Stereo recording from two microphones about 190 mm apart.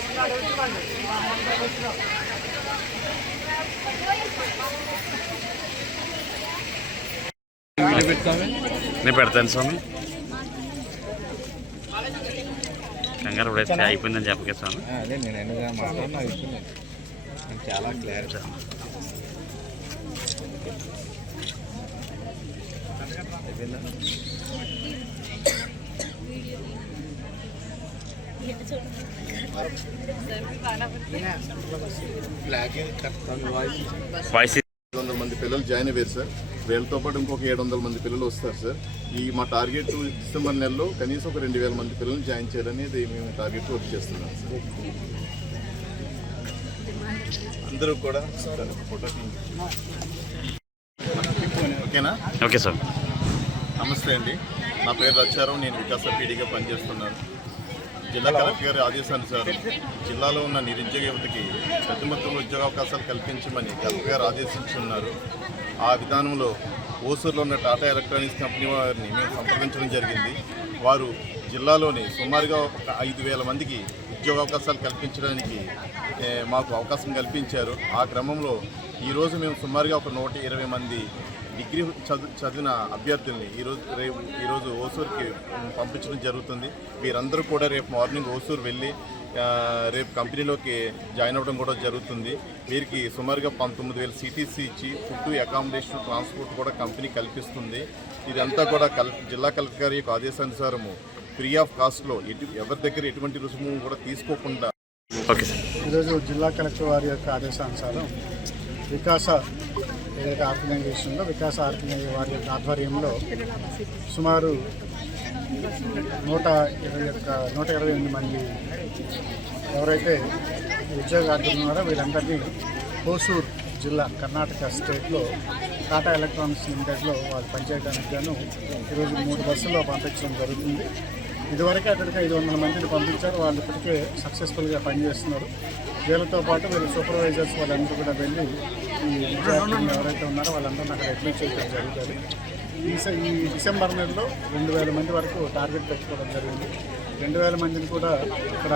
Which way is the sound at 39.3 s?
20° right (ahead or behind).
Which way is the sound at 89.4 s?
25° right (ahead or behind).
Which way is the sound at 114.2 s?
25° right (ahead or behind).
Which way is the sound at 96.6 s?
30° right (ahead or behind).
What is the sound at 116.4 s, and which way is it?
Speech, 25° right (ahead or behind).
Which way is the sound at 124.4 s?
25° right (ahead or behind).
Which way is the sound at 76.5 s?
25° right (ahead or behind).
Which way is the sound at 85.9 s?
25° right (ahead or behind).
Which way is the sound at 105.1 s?
Centre (ahead or behind).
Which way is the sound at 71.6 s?
25° right (ahead or behind).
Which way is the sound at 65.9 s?
25° right (ahead or behind).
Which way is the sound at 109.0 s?
30° right (ahead or behind).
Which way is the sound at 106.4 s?
25° right (ahead or behind).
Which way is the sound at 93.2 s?
25° right (ahead or behind).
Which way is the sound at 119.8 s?
30° right (ahead or behind).